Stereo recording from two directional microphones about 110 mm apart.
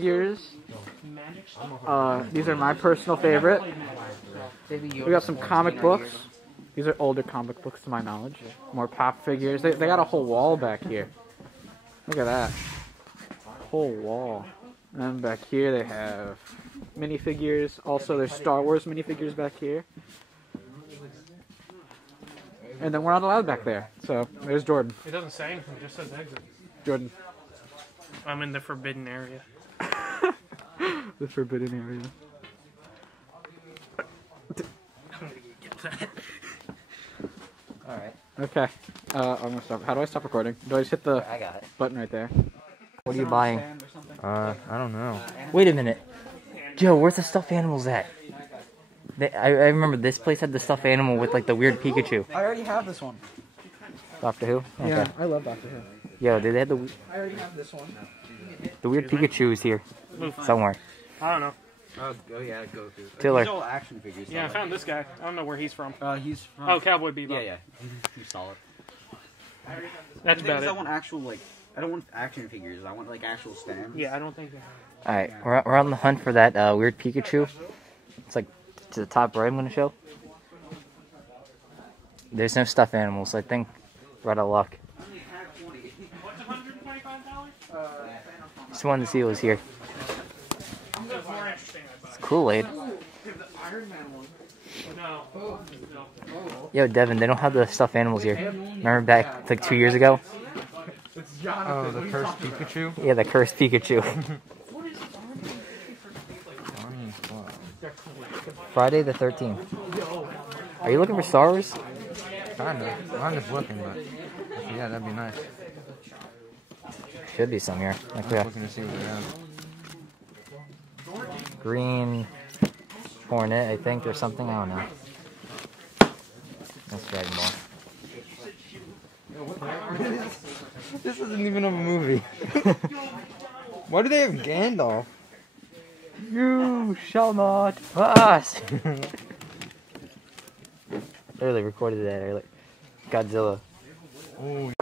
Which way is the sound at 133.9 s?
30° left (ahead or behind).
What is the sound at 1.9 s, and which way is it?
Speech, 10° left (ahead or behind).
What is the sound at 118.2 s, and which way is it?
Speech, 40° right (ahead or behind).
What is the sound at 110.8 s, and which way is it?
Speech, 20° right (ahead or behind).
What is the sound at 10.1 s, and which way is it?
Speech, 30° right (ahead or behind).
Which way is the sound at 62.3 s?
15° right (ahead or behind).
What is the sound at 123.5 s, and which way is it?
Speech, 35° right (ahead or behind).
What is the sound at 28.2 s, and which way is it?
Speech, 5° right (ahead or behind).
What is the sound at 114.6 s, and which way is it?
Speech, 10° right (ahead or behind).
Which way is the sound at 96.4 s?
20° right (ahead or behind).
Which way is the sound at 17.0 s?
10° left (ahead or behind).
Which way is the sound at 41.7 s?
15° right (ahead or behind).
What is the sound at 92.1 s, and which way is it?
Speech, centre (ahead or behind).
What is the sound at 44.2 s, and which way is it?
Speech, 25° left (ahead or behind).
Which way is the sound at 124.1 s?
40° right (ahead or behind).